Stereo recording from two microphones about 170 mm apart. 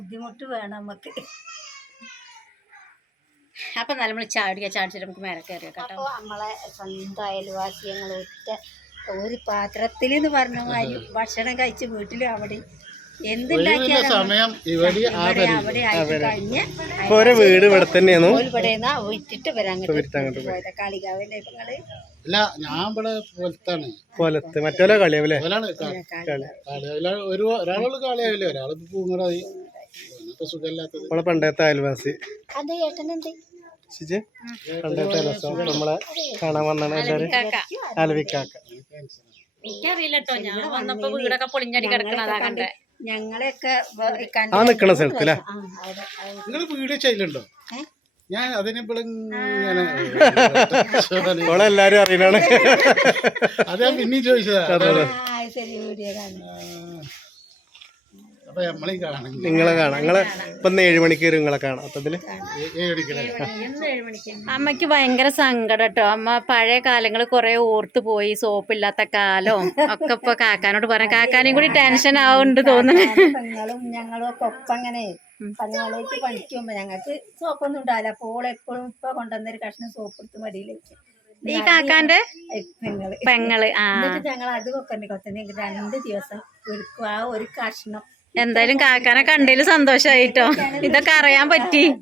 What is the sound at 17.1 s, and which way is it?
A woman's voice, 10° left (ahead or behind).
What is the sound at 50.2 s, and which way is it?
A man's voice, centre (ahead or behind).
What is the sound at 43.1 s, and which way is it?
A woman's voice, 55° left (ahead or behind).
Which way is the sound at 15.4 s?
65° left (ahead or behind).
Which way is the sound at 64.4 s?
10° right (ahead or behind).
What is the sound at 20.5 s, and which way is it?
Speech, 65° left (ahead or behind).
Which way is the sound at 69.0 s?
Centre (ahead or behind).